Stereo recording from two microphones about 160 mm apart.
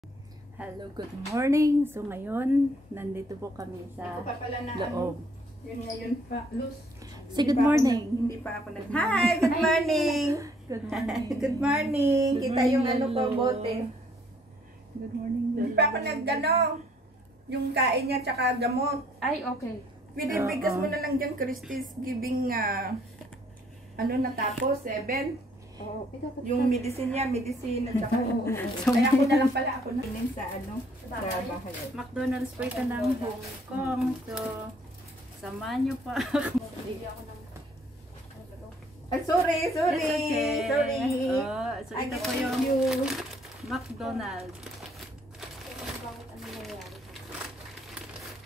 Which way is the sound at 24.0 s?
65° right (ahead or behind).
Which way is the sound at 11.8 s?
20° right (ahead or behind).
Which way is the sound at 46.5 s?
Centre (ahead or behind).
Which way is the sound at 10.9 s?
Centre (ahead or behind).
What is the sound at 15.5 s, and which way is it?
A woman's voice, 85° right.